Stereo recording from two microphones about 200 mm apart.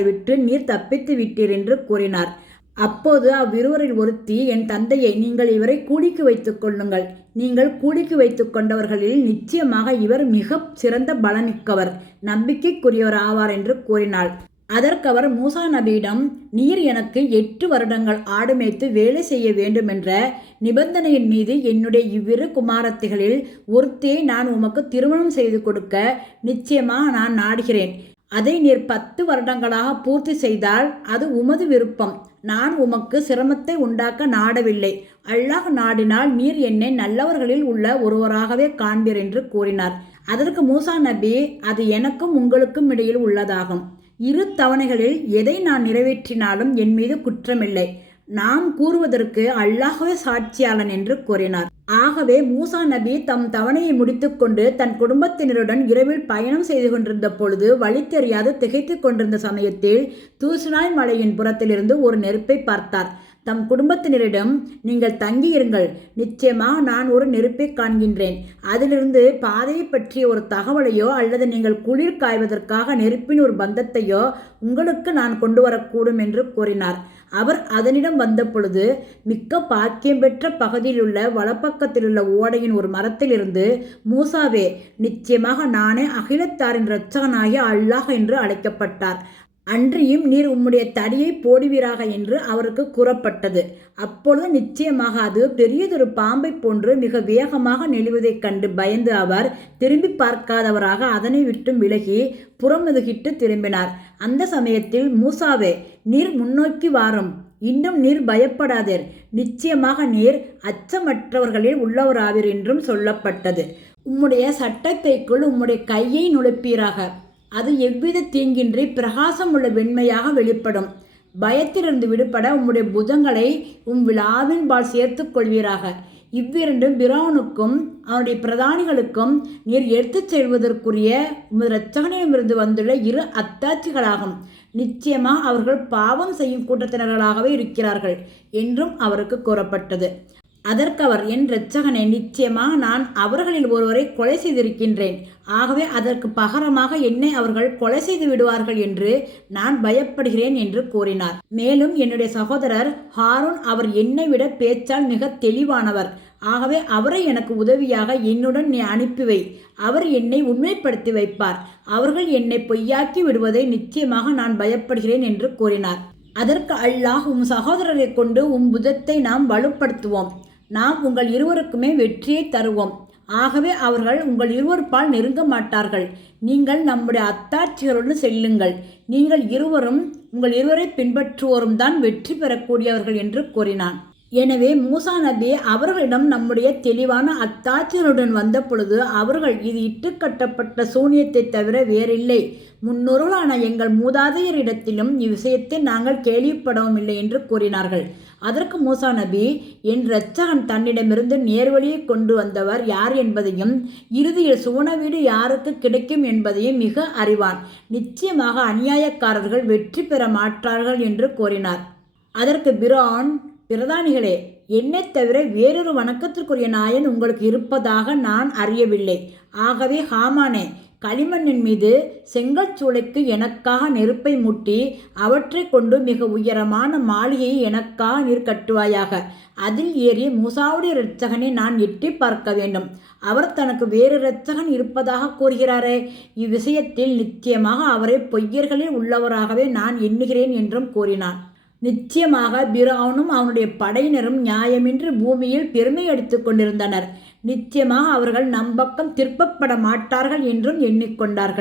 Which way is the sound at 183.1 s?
20° right (ahead or behind).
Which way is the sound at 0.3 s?
15° right (ahead or behind).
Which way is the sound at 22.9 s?
20° right (ahead or behind).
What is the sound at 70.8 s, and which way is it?
A woman's voice, 15° right (ahead or behind).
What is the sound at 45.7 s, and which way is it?
Speech, 15° right (ahead or behind).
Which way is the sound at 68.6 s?
15° right (ahead or behind).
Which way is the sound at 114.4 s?
20° right (ahead or behind).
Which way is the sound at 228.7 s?
20° right (ahead or behind).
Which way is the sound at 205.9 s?
20° right (ahead or behind).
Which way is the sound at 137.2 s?
20° right (ahead or behind).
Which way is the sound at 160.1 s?
20° right (ahead or behind).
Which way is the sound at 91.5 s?
15° right (ahead or behind).